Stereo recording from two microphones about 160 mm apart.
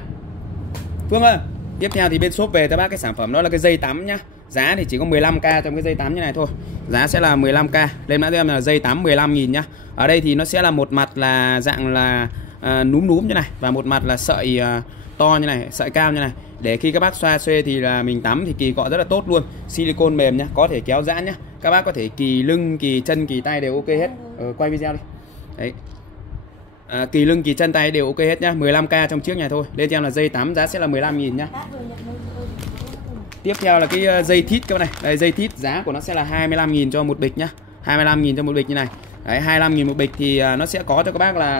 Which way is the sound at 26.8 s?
55° left (ahead or behind).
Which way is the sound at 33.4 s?
55° left (ahead or behind).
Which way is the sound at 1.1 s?
60° left (ahead or behind).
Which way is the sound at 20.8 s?
55° left (ahead or behind).